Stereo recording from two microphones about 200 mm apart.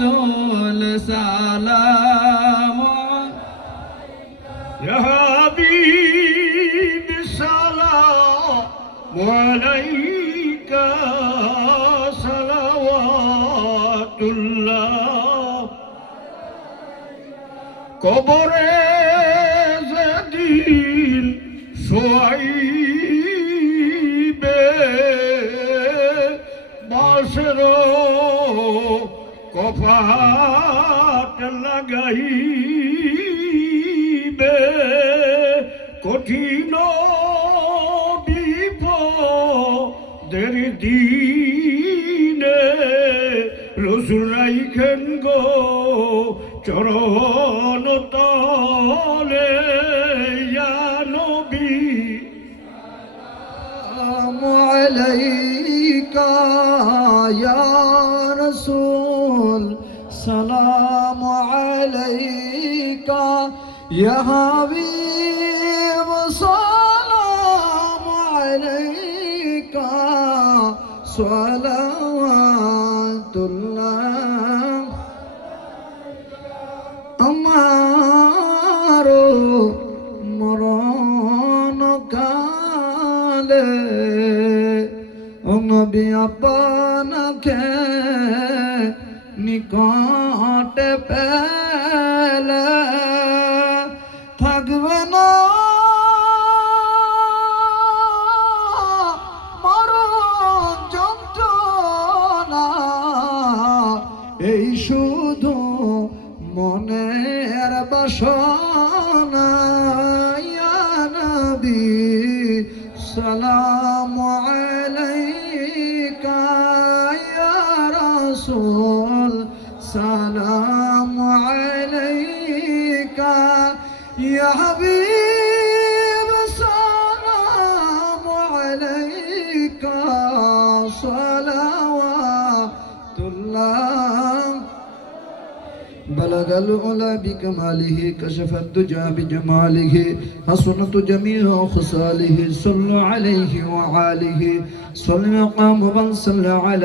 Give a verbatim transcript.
সালাম ইয়া হাবিব সালাম আলাইকা সালাওয়াতুল্লাহ কবরে যেদিন শোয়াইবে বাঁশের কপাট লাগাইবে কঠিন বিপদের দিনে রসুল রাইখেন গো চরণ তলে ইয়া নবী সালামু আলাইকা ইয়া রাসূল সালামু আলাইকা ইয়া হাবিব সালামু আলাইকা সালাওয়াতুল্লাহ আমারো মরণ কালে নবী আপনাকে নিকটে পেলে থাকবে না মরণ যন্ত্রণা এই শুধু মনের বাসনা ইয়া নবী সালামু আলাইকা ইয়া রাসূল সালামু আলাইকা ইয়া হাবিব সালামু আলাইকা সালাওয়াতুল্লাহ بلغ العلا بكماله كشف الدجى بجماله حسنت جميع خصاله صلوا عليه وآله صل مقام من صلى على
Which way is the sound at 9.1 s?
60° left (ahead or behind).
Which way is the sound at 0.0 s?
60° left (ahead or behind).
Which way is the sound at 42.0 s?
60° left (ahead or behind).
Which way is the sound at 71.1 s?
50° left (ahead or behind).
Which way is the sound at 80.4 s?
55° left (ahead or behind).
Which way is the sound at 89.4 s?
50° left (ahead or behind).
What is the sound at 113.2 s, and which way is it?
Music, 55° left (ahead or behind).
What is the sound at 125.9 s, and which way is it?
Music, 60° left (ahead or behind).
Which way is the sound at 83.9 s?
60° left (ahead or behind).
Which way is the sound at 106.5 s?
50° left (ahead or behind).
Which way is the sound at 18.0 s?
60° left (ahead or behind).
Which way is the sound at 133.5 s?
60° left (ahead or behind).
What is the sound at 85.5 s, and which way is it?
Music, 60° left (ahead or behind).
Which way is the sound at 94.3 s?
35° left (ahead or behind).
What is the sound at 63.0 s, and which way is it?
Music, 25° left (ahead or behind).